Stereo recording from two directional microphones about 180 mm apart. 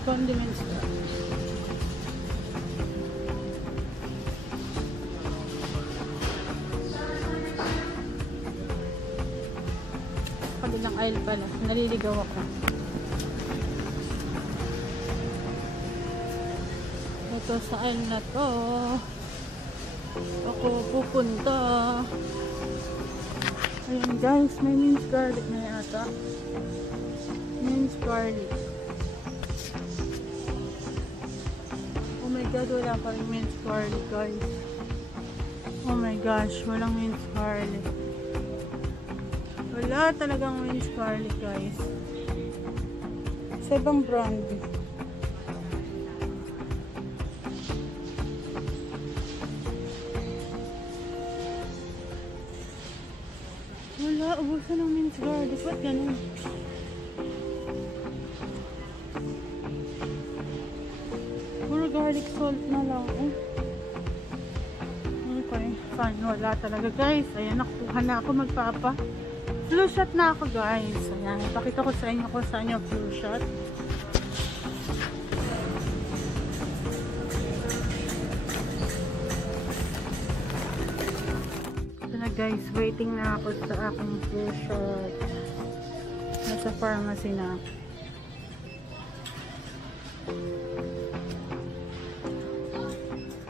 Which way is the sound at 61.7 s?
10° right (ahead or behind).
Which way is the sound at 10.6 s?
20° right (ahead or behind).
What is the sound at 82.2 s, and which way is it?
Speech, 5° left (ahead or behind).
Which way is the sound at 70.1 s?
5° right (ahead or behind).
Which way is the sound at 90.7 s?
Centre (ahead or behind).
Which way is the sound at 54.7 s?
5° right (ahead or behind).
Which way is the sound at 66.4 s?
10° right (ahead or behind).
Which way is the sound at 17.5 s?
30° right (ahead or behind).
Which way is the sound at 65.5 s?
Centre (ahead or behind).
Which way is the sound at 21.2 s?
30° right (ahead or behind).